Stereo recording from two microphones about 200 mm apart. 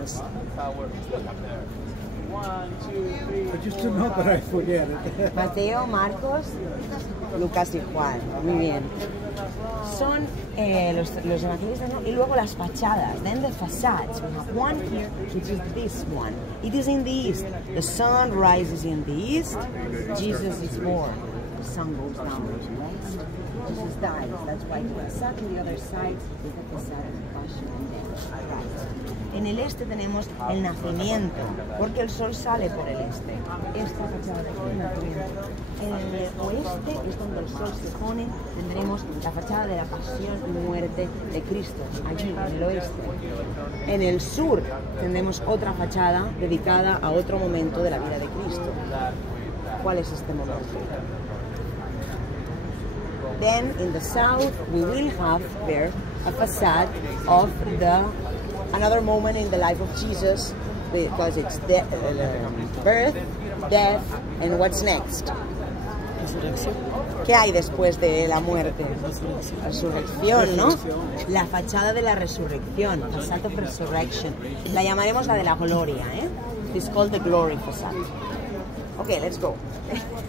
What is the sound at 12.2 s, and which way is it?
Speech, 30° left (ahead or behind).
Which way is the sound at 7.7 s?
20° left (ahead or behind).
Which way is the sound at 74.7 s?
30° left (ahead or behind).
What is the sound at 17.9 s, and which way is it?
Speech, 35° left (ahead or behind).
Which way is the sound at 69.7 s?
25° left (ahead or behind).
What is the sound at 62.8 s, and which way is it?
Speech, 20° left (ahead or behind).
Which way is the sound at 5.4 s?
20° left (ahead or behind).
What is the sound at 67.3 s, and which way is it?
Speech, 20° left (ahead or behind).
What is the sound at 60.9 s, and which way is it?
Speech, 20° left (ahead or behind).